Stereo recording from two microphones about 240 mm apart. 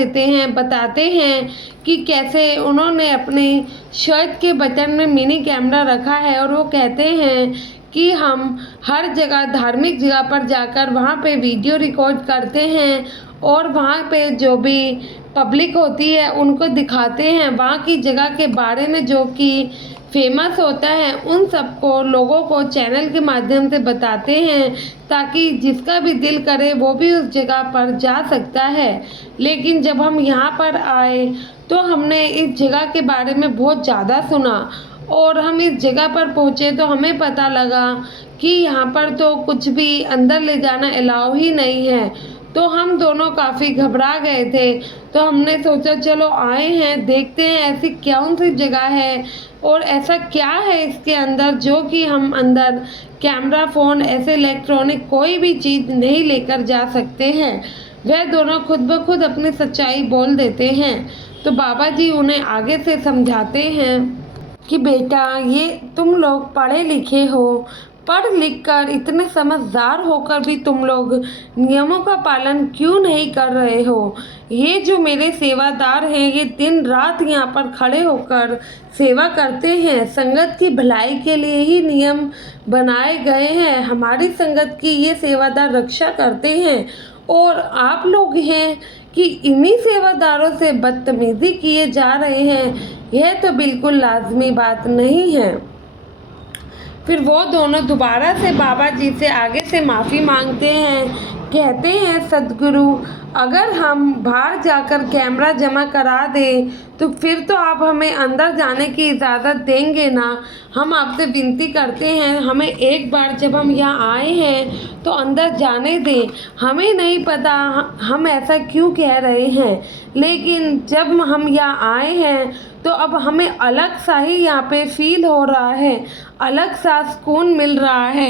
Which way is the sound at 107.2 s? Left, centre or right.
Centre.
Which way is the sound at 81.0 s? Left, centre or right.
Right.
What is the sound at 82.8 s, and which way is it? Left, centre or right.
A woman's voice, centre.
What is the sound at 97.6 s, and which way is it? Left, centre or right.
A woman's voice, right.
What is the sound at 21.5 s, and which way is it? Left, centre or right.
A woman's voice, right.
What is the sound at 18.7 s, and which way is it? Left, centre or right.
A woman's voice, right.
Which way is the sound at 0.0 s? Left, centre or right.
Right.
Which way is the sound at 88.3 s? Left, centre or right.
Centre.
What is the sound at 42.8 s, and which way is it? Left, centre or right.
A woman's voice, centre.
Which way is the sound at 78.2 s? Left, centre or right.
Centre.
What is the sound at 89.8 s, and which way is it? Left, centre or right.
A woman's voice, right.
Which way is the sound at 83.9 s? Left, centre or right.
Right.